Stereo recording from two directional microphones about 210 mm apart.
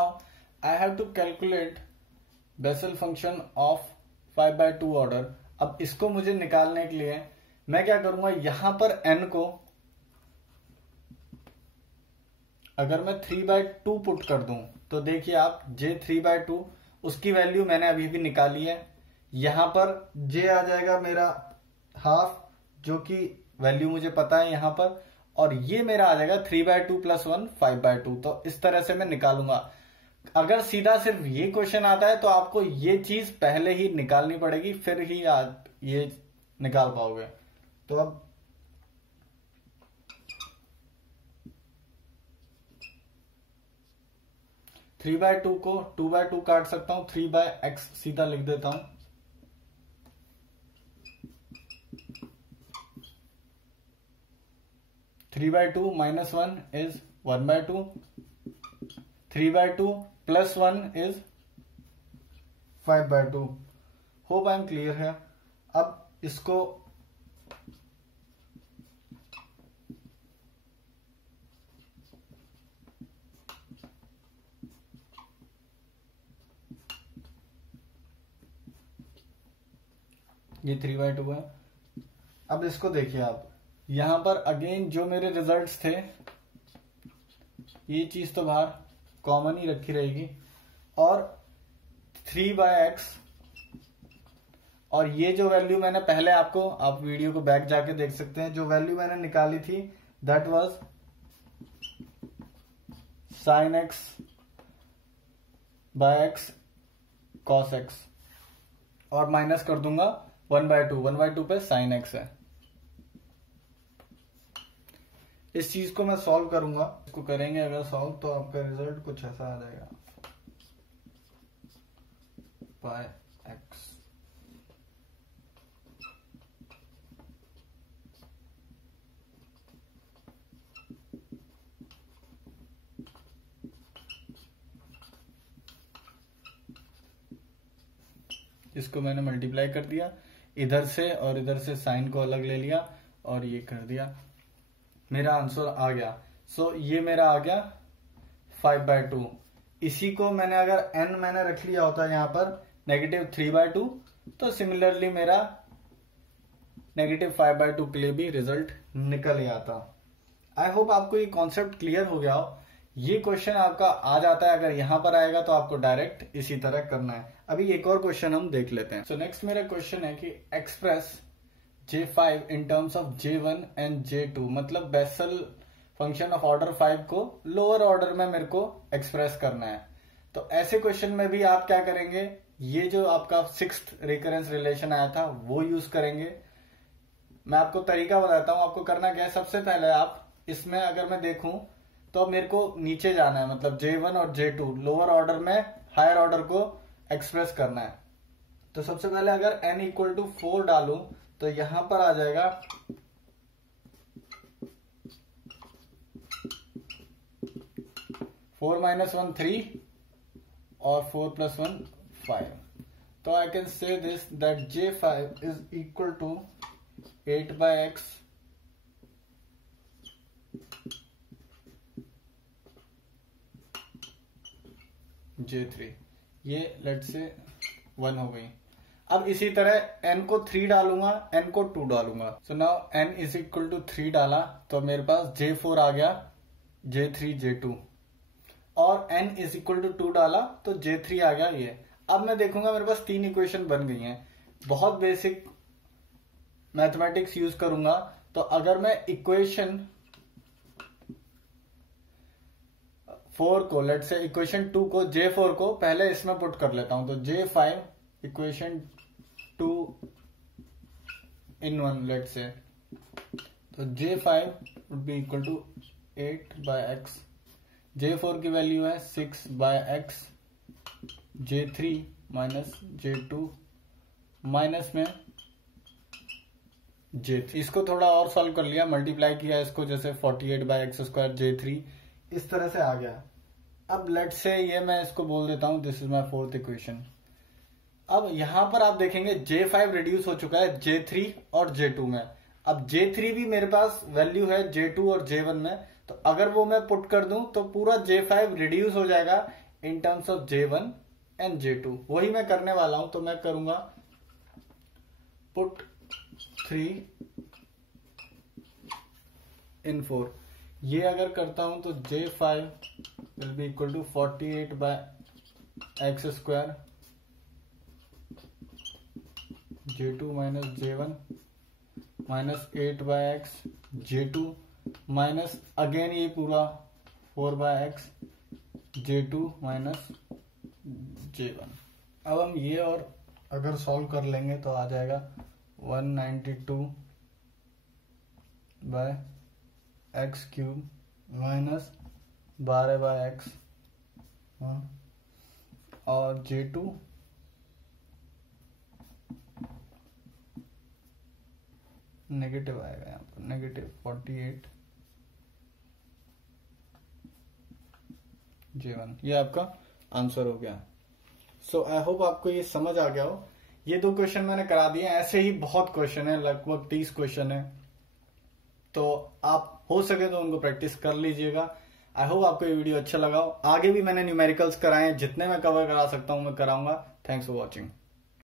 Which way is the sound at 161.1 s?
50° right (ahead or behind).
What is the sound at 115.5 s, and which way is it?
Speech, 50° right (ahead or behind).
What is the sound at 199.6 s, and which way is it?
Speech, 50° right (ahead or behind).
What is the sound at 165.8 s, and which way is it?
Speech, 50° right (ahead or behind).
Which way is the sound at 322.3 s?
50° right (ahead or behind).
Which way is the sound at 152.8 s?
50° right (ahead or behind).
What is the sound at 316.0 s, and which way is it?
Speech, 45° right (ahead or behind).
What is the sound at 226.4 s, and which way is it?
Speech, 50° right (ahead or behind).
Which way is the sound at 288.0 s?
50° right (ahead or behind).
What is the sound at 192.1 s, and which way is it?
Speech, 50° right (ahead or behind).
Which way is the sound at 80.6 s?
45° right (ahead or behind).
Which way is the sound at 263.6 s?
45° right (ahead or behind).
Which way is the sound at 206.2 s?
15° right (ahead or behind).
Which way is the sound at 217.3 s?
50° right (ahead or behind).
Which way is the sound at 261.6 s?
45° right (ahead or behind).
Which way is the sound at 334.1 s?
50° right (ahead or behind).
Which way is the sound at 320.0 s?
45° right (ahead or behind).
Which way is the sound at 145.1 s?
50° right (ahead or behind).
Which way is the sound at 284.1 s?
50° right (ahead or behind).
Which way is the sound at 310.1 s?
50° right (ahead or behind).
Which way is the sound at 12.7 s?
45° right (ahead or behind).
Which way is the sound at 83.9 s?
45° right (ahead or behind).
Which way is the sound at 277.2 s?
50° right (ahead or behind).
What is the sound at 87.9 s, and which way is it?
Speech, 45° right (ahead or behind).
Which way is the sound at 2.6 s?
45° right (ahead or behind).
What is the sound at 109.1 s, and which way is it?
Speech, 50° right (ahead or behind).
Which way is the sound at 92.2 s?
50° right (ahead or behind).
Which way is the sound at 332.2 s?
45° right (ahead or behind).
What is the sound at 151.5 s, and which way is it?
Speech, 20° right (ahead or behind).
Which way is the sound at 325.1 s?
45° right (ahead or behind).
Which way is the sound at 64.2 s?
50° right (ahead or behind).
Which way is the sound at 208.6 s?
50° right (ahead or behind).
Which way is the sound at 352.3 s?
45° right (ahead or behind).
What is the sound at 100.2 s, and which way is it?
Speech, 50° right (ahead or behind).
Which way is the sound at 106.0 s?
40° right (ahead or behind).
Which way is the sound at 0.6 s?
45° right (ahead or behind).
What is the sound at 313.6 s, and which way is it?
Speech, 50° right (ahead or behind).